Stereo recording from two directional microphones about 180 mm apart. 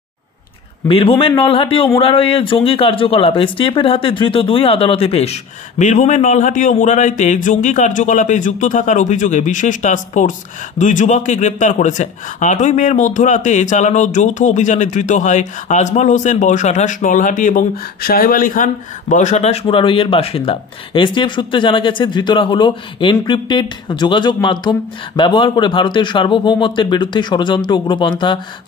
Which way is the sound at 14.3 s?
45° left (ahead or behind).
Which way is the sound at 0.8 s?
30° left (ahead or behind).